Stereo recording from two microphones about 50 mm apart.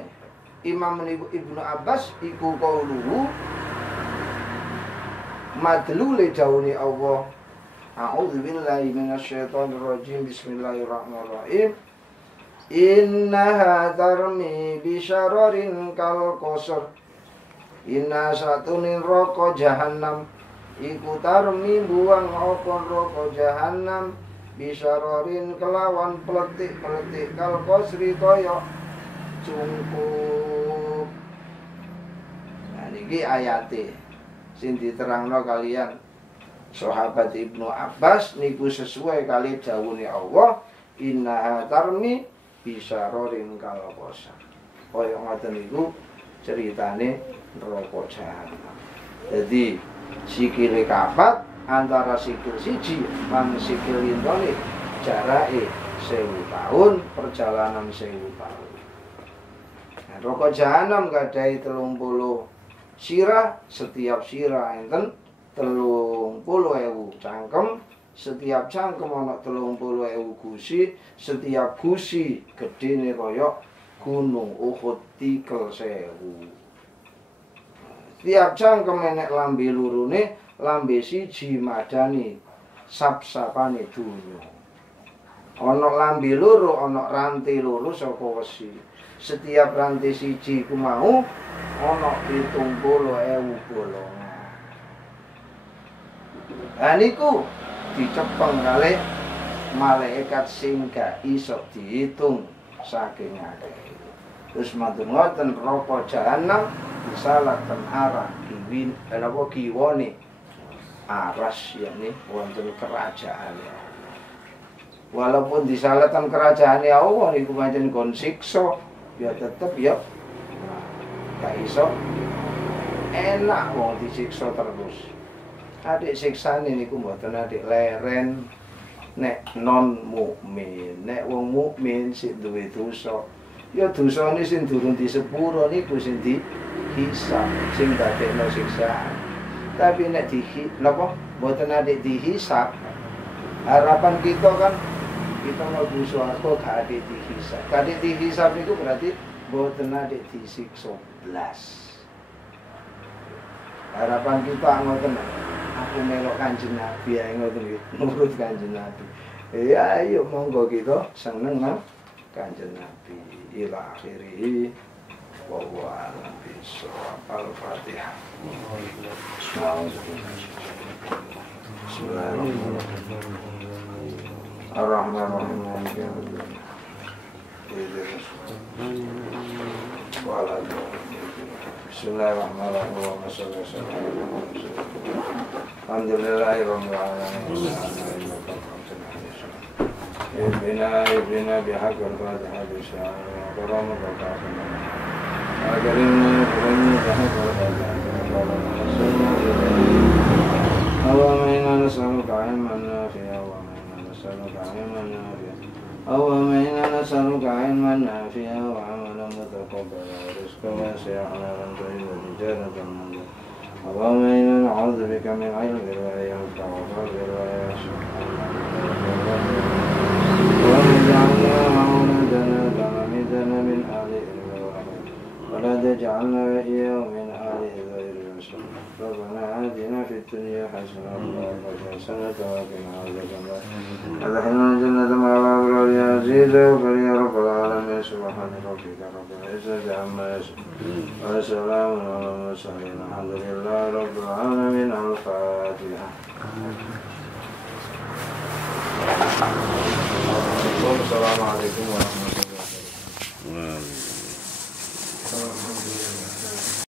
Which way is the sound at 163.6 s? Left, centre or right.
Centre.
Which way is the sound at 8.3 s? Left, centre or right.
Centre.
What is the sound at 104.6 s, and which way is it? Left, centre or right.
Speech, centre.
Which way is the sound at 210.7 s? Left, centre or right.
Centre.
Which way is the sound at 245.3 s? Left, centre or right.
Centre.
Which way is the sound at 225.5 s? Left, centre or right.
Centre.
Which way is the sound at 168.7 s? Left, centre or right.
Right.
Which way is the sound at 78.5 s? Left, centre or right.
Centre.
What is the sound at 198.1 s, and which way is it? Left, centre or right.
Speech, centre.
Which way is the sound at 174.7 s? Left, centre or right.
Centre.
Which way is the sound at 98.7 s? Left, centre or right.
Centre.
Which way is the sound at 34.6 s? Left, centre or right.
Centre.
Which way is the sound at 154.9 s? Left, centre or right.
Right.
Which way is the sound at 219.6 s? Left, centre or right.
Right.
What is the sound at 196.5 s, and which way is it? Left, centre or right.
Speech, right.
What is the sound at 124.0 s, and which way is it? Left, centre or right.
Speech, centre.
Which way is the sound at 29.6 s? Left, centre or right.
Right.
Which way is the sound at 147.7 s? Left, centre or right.
Left.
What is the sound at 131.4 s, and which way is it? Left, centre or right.
A man's voice, centre.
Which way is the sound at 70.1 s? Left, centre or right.
Centre.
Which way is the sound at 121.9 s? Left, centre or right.
Right.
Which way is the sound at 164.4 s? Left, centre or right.
Centre.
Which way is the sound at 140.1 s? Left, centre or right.
Centre.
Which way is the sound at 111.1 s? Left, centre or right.
Centre.